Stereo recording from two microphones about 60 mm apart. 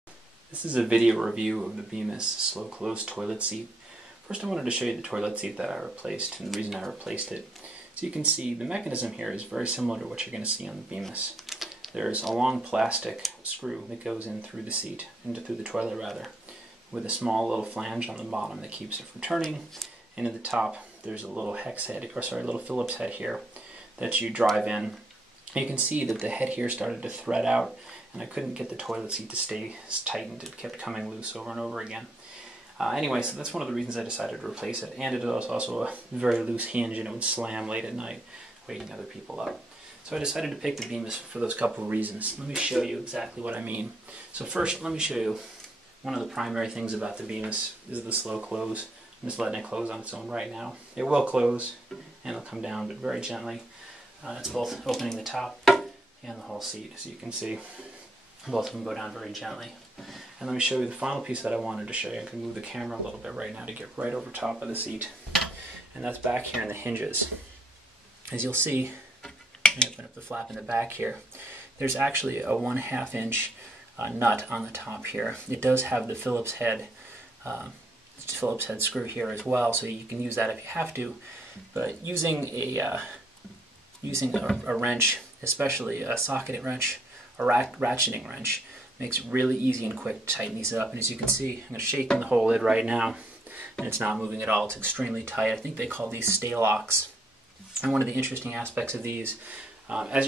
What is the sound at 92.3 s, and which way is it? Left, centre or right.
Speech, centre.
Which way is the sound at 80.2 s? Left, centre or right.
Right.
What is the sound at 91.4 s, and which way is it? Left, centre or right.
Speech, right.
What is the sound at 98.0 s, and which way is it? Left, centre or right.
Speech, right.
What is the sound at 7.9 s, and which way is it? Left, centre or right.
Speech, right.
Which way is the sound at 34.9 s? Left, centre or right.
Centre.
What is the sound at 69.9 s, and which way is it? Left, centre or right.
Speech, right.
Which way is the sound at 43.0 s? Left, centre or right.
Centre.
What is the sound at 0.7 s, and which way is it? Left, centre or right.
Speech, centre.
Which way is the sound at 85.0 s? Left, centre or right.
Right.